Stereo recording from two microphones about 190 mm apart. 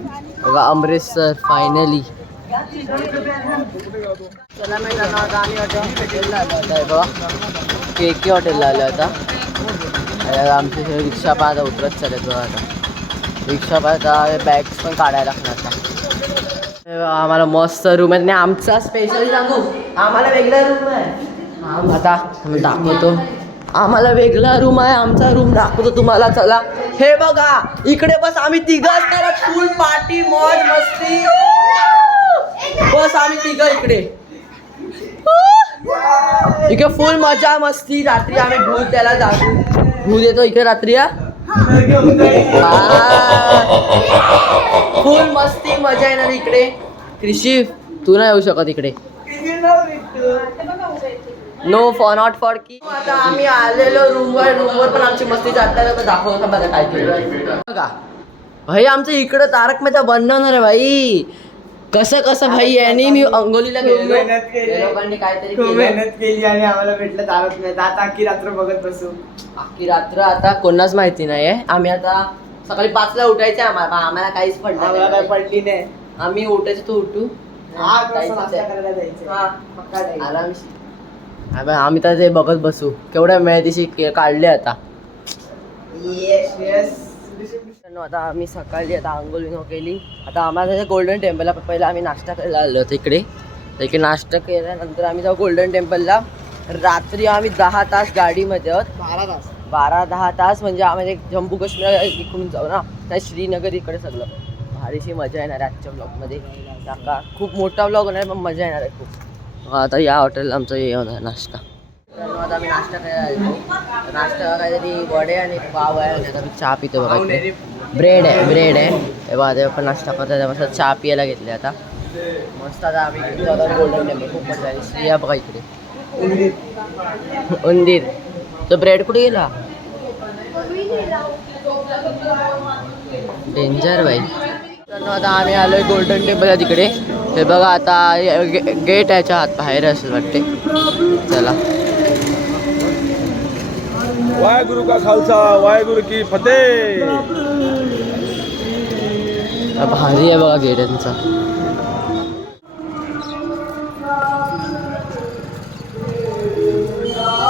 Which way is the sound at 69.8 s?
25° left (ahead or behind).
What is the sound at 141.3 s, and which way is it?
Speech, 15° left (ahead or behind).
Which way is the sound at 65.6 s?
10° right (ahead or behind).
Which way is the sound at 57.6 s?
15° left (ahead or behind).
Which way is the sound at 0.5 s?
10° left (ahead or behind).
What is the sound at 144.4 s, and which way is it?
Speech, 35° right (ahead or behind).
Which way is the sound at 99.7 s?
5° left (ahead or behind).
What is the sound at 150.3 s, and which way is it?
Speech, 30° left (ahead or behind).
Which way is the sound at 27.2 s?
20° left (ahead or behind).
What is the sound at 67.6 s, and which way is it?
Speech, 10° right (ahead or behind).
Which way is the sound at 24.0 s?
35° left (ahead or behind).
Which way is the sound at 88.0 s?
5° right (ahead or behind).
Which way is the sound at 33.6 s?
Centre (ahead or behind).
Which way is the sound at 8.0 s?
Centre (ahead or behind).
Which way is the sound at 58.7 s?
5° left (ahead or behind).